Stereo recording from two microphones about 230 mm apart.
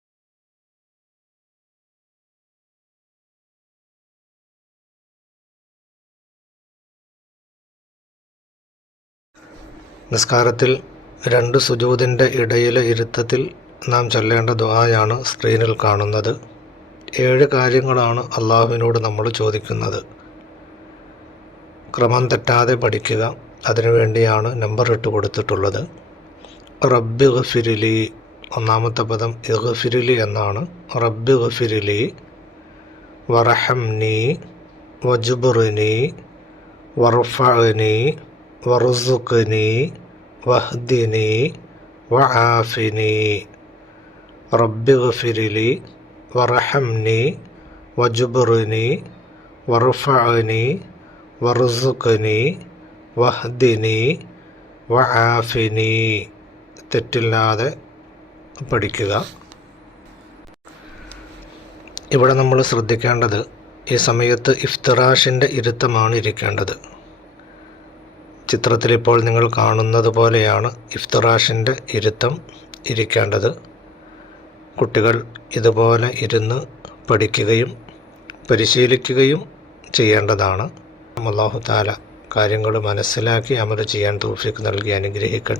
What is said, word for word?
നിസ്കാരത്തിൽ രണ്ട് സുജൂദിൻ്റെ ഇടയിലെ ഇരുത്തത്തിൽ നാം ചൊല്ലേണ്ട ദുആയാണ് സ്ക്രീനിൽ കാണുന്നത്. ഏഴ് കാര്യങ്ങളാണ് അള്ളാഹുവിനോട് നമ്മൾ ചോദിക്കുന്നത്. ക്രമം തെറ്റാതെ പഠിക്കുക. അതിനുവേണ്ടിയാണ് നമ്പർ ഇട്ട് കൊടുത്തിട്ടുള്ളത്. റബ്ബി ഗഫിരിലി, ഒന്നാമത്തെ പദം ഇഗ്ഫിരിലി എന്നാണ്. റബ്ബി ഗഫിരിലി വറഹംനി വജ്ബുർനി വർഫഅനി വറുസുഖ്നി വഹ്ദിനി വആഫിനി. റബ്ബി ഗഫിരിലി വറഹംനി വജ്ബുർനി വർഫഅനി വറുസുഖ്നി വഹ്ദിനി വആഫിനി. തെറ്റില്ലാതെ പഠിക്കുക. ഇവിടെ നമ്മൾ ശ്രദ്ധിക്കേണ്ടത്, ഈ സമയത്ത് ഇഫ്തിറാഷിൻ്റെ ഇരുത്തമാണ് ഇരിക്കേണ്ടത്. ചിത്രത്തിലിപ്പോൾ നിങ്ങൾ കാണുന്നത് പോലെയാണ് ഇഫ്തിറാഷിൻ്റെ ഇരുത്തം ഇരിക്കേണ്ടത്. കുട്ടികൾ ഇതുപോലെ ഇരുന്ന് പഠിക്കുകയും പരിശീലിക്കുകയും ചെയ്യേണ്ടതാണ്. അല്ലാഹു തആല കാര്യങ്ങൾ മനസ്സിലാക്കി അമൽ ചെയ്യാൻ തൗഫീഖ് നൽകി അനുഗ്രഹിക്കട്ടെ.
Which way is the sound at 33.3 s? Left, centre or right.
Centre.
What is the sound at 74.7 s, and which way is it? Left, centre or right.
A man's voice, centre.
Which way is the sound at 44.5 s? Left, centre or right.
Centre.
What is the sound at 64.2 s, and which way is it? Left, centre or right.
A man's voice, left.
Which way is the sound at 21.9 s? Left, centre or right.
Centre.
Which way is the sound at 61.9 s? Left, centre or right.
Centre.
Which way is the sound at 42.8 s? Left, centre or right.
Centre.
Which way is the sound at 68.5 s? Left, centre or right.
Centre.